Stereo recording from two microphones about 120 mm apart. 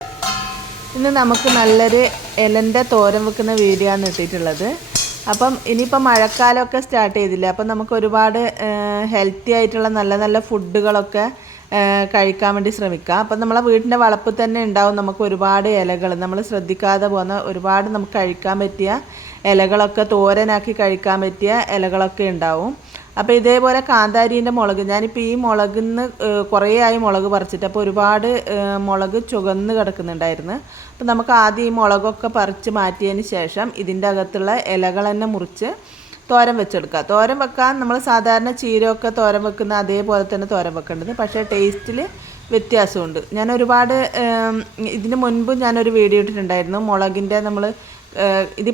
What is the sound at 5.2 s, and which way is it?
Speech, 20° right (ahead or behind).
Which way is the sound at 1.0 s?
35° right (ahead or behind).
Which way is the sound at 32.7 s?
25° right (ahead or behind).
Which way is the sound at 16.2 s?
25° right (ahead or behind).